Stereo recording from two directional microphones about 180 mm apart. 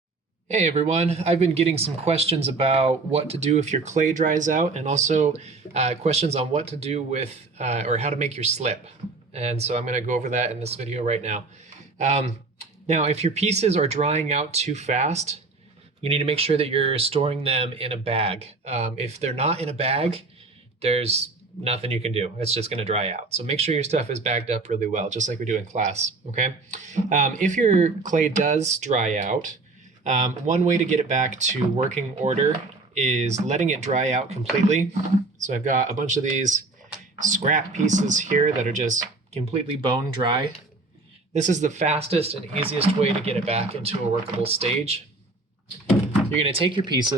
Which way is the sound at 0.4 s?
35° right (ahead or behind).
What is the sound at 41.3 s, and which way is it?
Speech, 40° right (ahead or behind).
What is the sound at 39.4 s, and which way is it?
Speech, 30° right (ahead or behind).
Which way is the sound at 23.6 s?
35° right (ahead or behind).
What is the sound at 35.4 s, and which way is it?
Speech, 45° right (ahead or behind).